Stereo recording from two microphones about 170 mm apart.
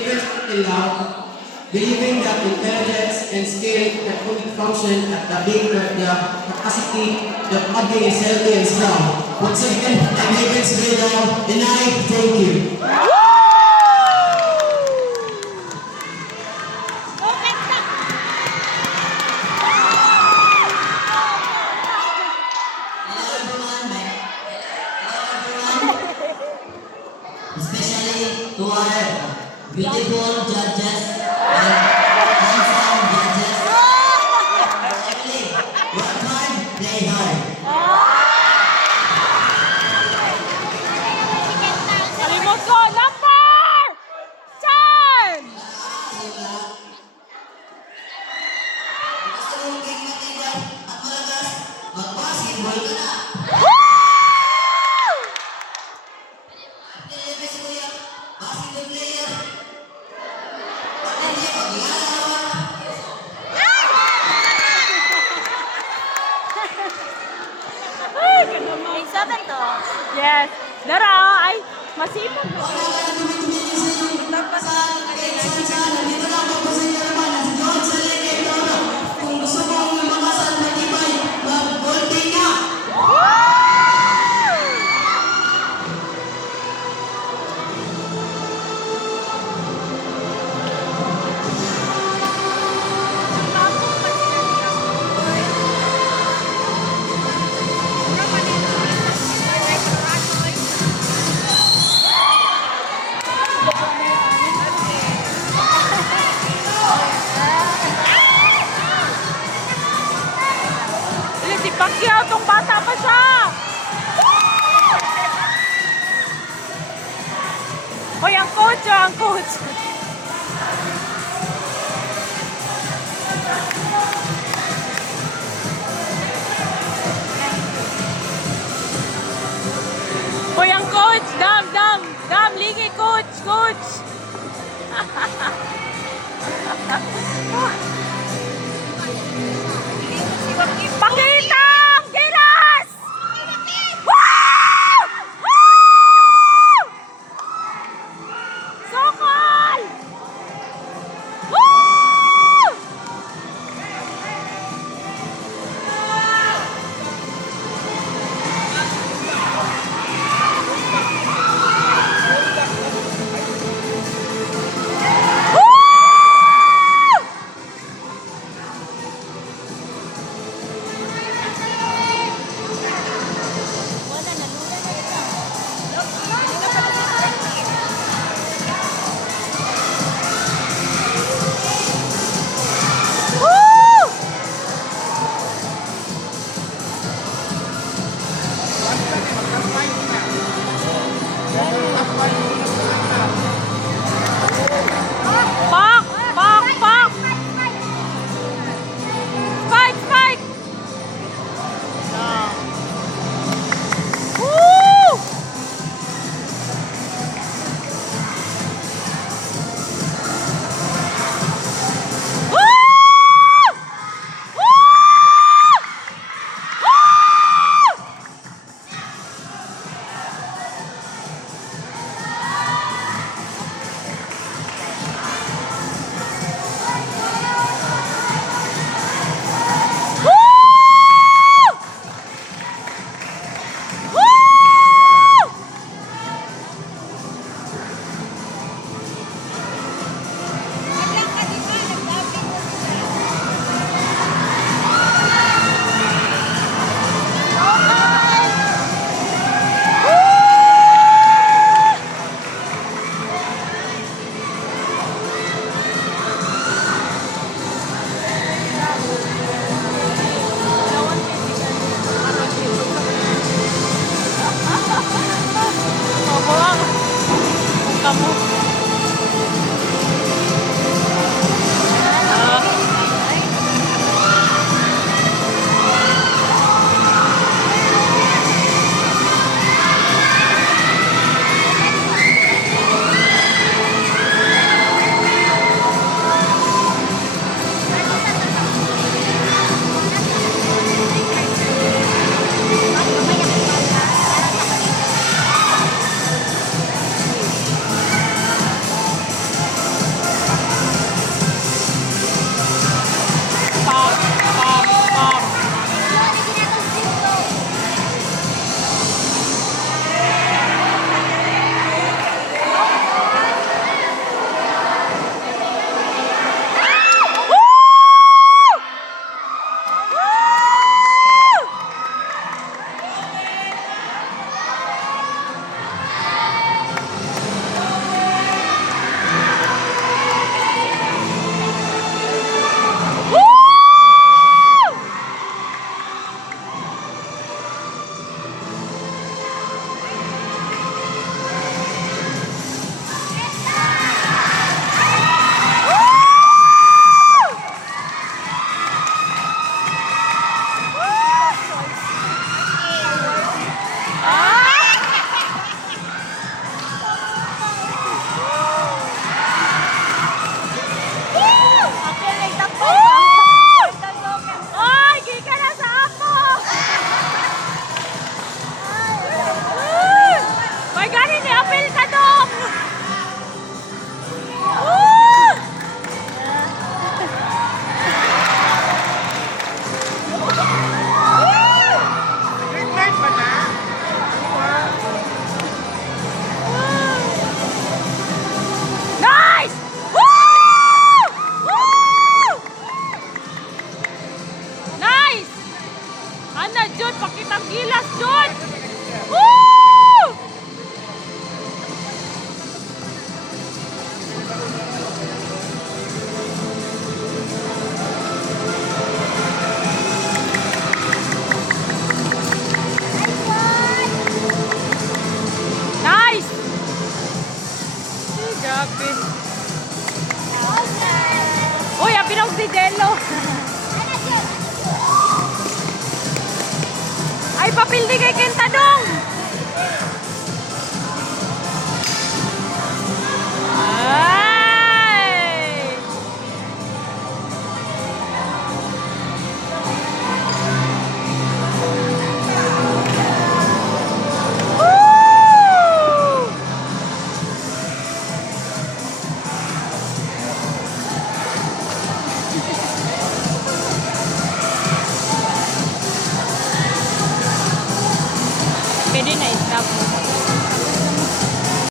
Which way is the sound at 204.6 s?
5° left (ahead or behind).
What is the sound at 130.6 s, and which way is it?
Music, 20° left (ahead or behind).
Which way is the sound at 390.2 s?
5° left (ahead or behind).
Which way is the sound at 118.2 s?
15° left (ahead or behind).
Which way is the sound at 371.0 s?
Centre (ahead or behind).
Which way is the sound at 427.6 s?
5° left (ahead or behind).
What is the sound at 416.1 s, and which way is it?
Music, 10° left (ahead or behind).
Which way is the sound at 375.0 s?
Centre (ahead or behind).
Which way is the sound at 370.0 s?
5° right (ahead or behind).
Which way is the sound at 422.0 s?
5° left (ahead or behind).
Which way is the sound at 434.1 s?
5° left (ahead or behind).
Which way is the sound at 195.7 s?
Centre (ahead or behind).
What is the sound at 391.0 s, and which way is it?
Music, 5° left (ahead or behind).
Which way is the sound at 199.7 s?
5° left (ahead or behind).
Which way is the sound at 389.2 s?
10° left (ahead or behind).